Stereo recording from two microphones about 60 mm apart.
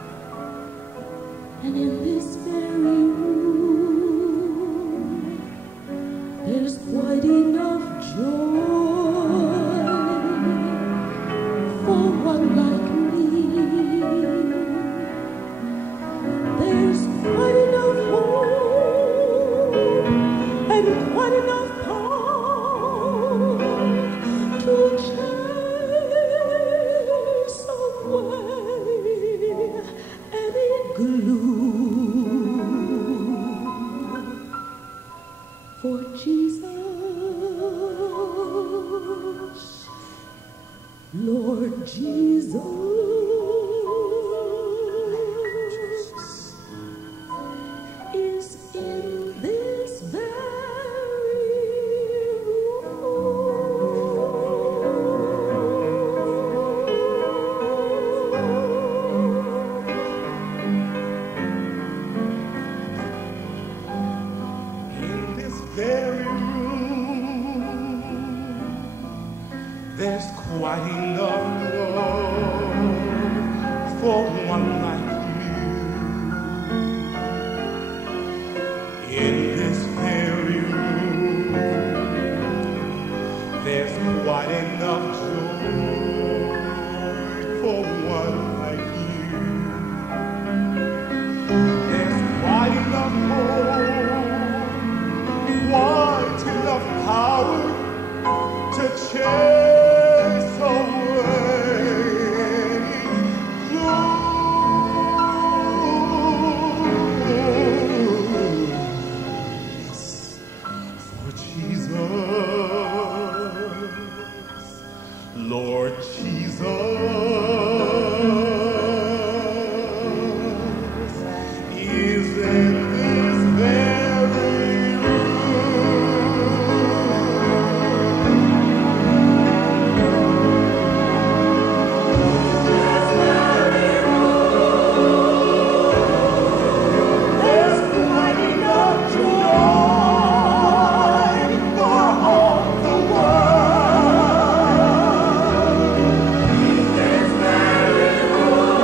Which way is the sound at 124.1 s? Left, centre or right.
Left.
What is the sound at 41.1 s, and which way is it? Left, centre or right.
Music, left.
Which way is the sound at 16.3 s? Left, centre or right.
Left.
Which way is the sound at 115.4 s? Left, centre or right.
Left.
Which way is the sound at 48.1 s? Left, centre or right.
Left.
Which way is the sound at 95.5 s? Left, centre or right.
Left.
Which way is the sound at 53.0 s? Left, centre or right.
Left.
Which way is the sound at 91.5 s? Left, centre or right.
Left.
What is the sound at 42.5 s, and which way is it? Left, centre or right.
Music, left.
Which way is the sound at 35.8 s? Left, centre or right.
Left.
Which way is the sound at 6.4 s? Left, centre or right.
Left.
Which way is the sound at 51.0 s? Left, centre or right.
Left.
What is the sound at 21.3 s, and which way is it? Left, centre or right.
Music, left.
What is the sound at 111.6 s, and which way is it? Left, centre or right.
Music, left.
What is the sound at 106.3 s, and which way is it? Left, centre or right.
Music, left.